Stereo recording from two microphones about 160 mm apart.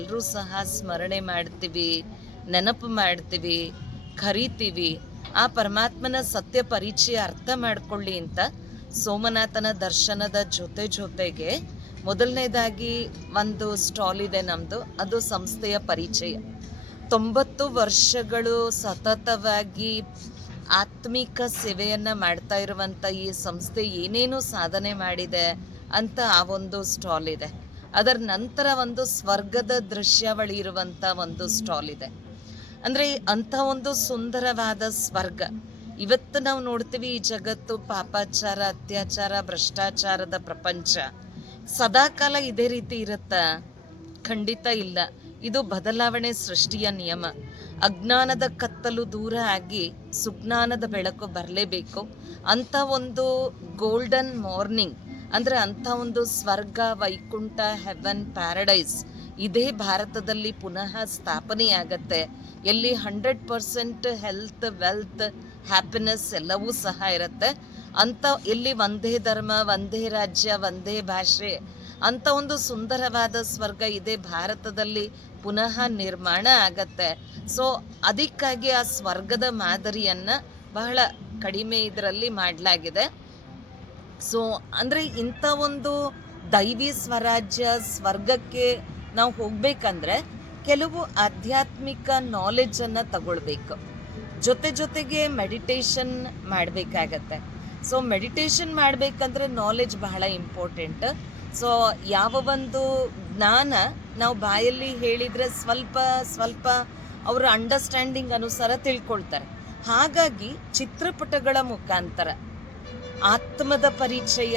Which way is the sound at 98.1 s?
10° right (ahead or behind).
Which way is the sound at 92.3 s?
15° right (ahead or behind).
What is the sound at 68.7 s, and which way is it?
A woman's voice, 15° right (ahead or behind).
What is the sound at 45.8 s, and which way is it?
Speech, 10° right (ahead or behind).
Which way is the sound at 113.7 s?
40° right (ahead or behind).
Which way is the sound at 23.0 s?
15° right (ahead or behind).